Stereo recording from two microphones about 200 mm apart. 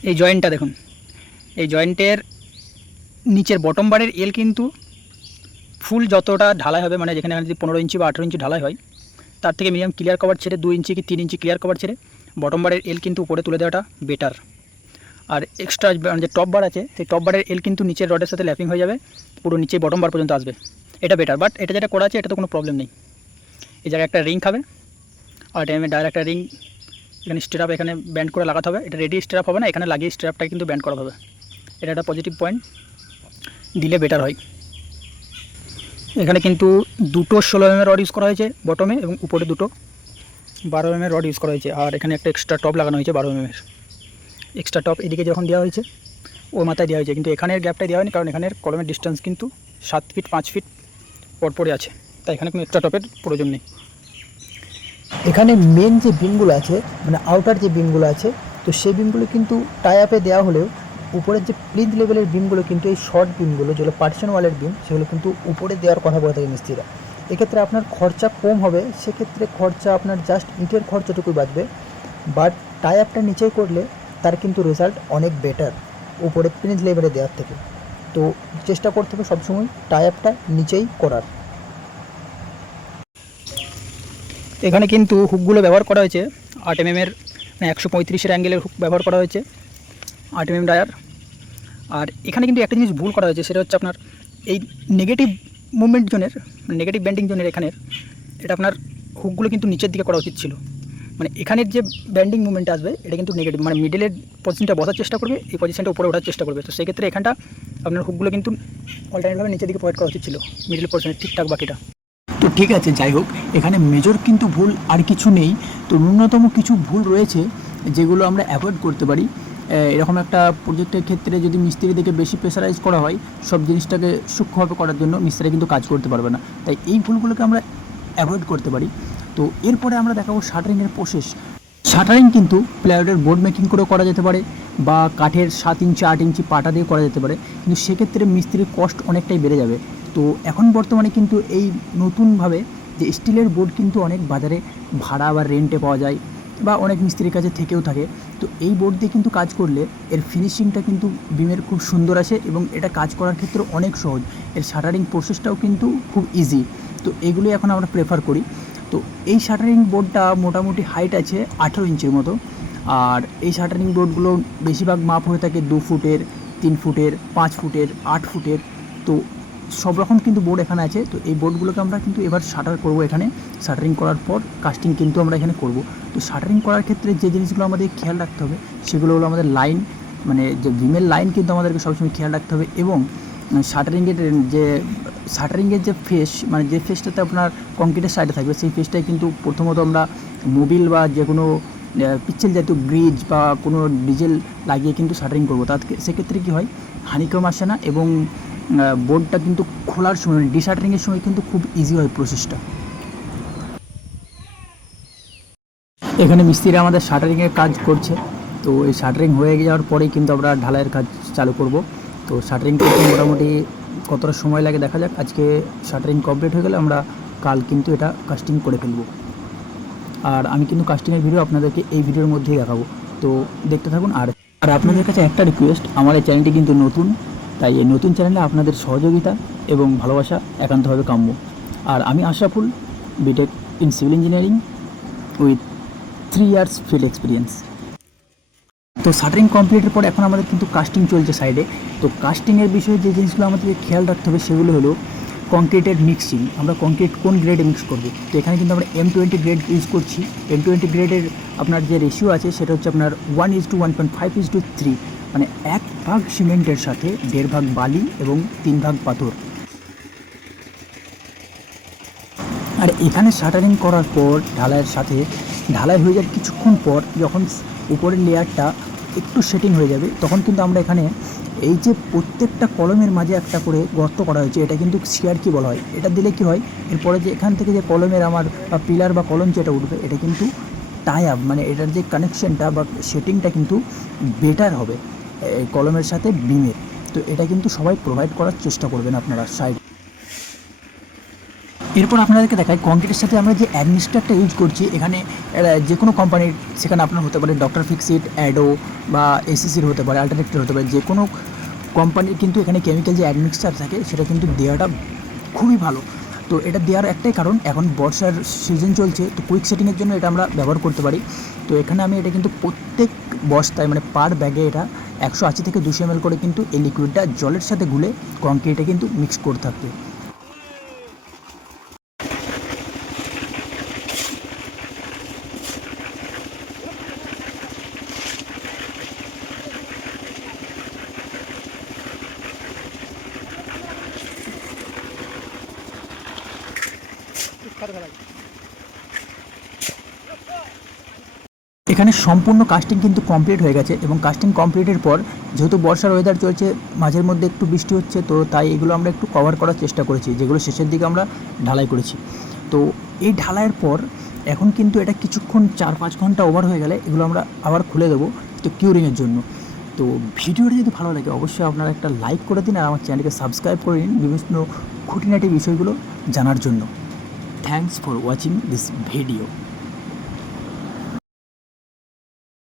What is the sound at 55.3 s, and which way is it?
Speech, 25° left (ahead or behind).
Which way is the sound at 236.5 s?
20° left (ahead or behind).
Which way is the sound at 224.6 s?
30° left (ahead or behind).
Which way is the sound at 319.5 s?
20° left (ahead or behind).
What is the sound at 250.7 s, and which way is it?
Speech, 15° left (ahead or behind).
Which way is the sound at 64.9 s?
25° left (ahead or behind).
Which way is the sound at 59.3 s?
15° left (ahead or behind).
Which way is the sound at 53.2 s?
Centre (ahead or behind).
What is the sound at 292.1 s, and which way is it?
Speech, 25° left (ahead or behind).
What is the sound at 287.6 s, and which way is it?
Speech, 20° left (ahead or behind).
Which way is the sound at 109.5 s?
20° left (ahead or behind).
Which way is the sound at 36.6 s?
10° left (ahead or behind).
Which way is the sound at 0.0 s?
5° right (ahead or behind).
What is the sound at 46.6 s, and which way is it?
Speech, centre (ahead or behind).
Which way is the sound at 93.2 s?
Centre (ahead or behind).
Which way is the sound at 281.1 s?
15° left (ahead or behind).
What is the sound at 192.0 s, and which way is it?
Speech, 15° left (ahead or behind).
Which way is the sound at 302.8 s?
20° left (ahead or behind).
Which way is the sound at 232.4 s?
20° left (ahead or behind).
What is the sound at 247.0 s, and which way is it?
Speech, 15° left (ahead or behind).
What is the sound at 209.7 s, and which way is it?
Speech, 20° left (ahead or behind).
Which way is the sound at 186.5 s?
15° left (ahead or behind).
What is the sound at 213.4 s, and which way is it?
Speech, 20° left (ahead or behind).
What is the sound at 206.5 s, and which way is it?
Speech, 20° left (ahead or behind).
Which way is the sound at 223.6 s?
20° left (ahead or behind).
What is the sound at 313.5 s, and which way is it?
Speech, 15° left (ahead or behind).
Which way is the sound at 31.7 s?
Centre (ahead or behind).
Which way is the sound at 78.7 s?
15° left (ahead or behind).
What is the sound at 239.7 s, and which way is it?
Speech, 20° left (ahead or behind).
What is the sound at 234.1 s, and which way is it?
Speech, 25° left (ahead or behind).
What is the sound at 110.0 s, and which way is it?
Speech, 15° left (ahead or behind).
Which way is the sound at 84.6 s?
10° right (ahead or behind).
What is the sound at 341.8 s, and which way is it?
Speech, 35° left (ahead or behind).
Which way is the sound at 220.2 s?
25° left (ahead or behind).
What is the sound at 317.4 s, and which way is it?
Speech, 20° left (ahead or behind).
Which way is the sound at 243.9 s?
20° left (ahead or behind).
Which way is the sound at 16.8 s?
10° right (ahead or behind).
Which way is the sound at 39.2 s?
10° left (ahead or behind).